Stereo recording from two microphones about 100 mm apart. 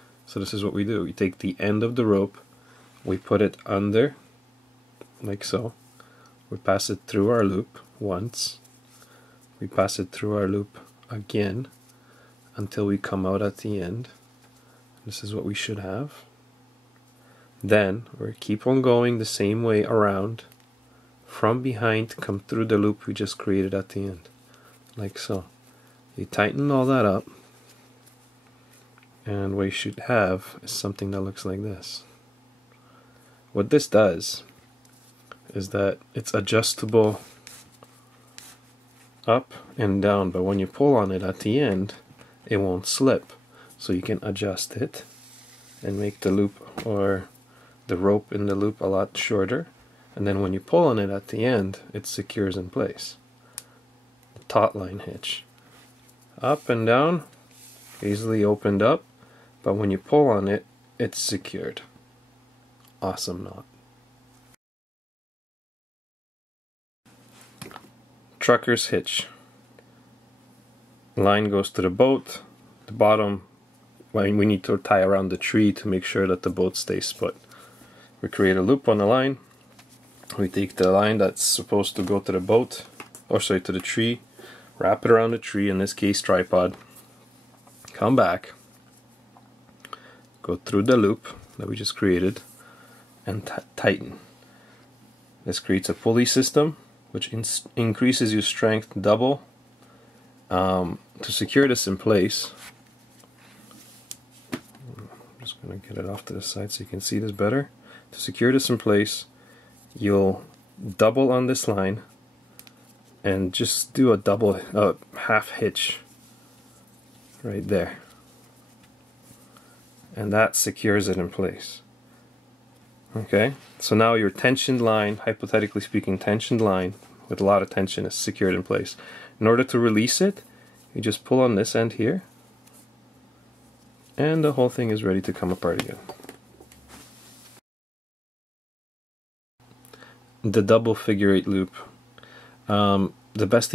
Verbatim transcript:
So this is what we do. We take the end of the rope, we put it under, like so. We pass it through our loop once. We pass it through our loop again until we come out at the end. This is what we should have. Then we keep on going the same way around from behind to come through the loop we just created at the end, like so. You tighten all that up, and what you should have is something that looks like this. What this does is that it's adjustable up and down, but when you pull on it at the end, it won't slip. So you can adjust it and make the loop or the rope in the loop a lot shorter, and then when you pull on it at the end, it secures in place. The taut line hitch. Up and down, easily opened up, but when you pull on it, it's secured. Awesome knot. Trucker's hitch. Line goes to the boat. The bottom, we need to tie around the tree to make sure that the boat stays put. We create a loop on the line. We take the line that's supposed to go to the boat, or sorry, to the tree, wrap it around the tree, in this case tripod, come back, go through the loop that we just created, and tighten. This creates a pulley system which in increases your strength double. Um, to secure this in place, I'm just going to get it off to the side so you can see this better. To secure this in place, you'll double on this line and just do a double, uh, half hitch right there, and that secures it in place. Okay, so now your tensioned line, hypothetically speaking, tensioned line with a lot of tension is secured in place. In order to release it, you just pull on this end here, and the whole thing is ready to come apart again. The double figure eight loop. Um, the best thing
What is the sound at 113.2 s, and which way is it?
Speech, 20° left (ahead or behind).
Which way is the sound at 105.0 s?
20° left (ahead or behind).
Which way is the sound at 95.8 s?
15° left (ahead or behind).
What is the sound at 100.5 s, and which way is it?
Speech, 15° left (ahead or behind).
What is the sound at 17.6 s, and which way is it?
Speech, 5° left (ahead or behind).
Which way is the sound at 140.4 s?
10° left (ahead or behind).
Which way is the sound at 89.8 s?
10° left (ahead or behind).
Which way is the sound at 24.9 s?
Centre (ahead or behind).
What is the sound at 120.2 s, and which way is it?
Speech, 15° left (ahead or behind).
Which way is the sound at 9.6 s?
5° left (ahead or behind).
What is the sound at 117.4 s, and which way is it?
Speech, 15° left (ahead or behind).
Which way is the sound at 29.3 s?
5° left (ahead or behind).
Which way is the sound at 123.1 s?
15° left (ahead or behind).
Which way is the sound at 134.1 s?
15° left (ahead or behind).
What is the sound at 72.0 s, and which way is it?
Speech, 15° left (ahead or behind).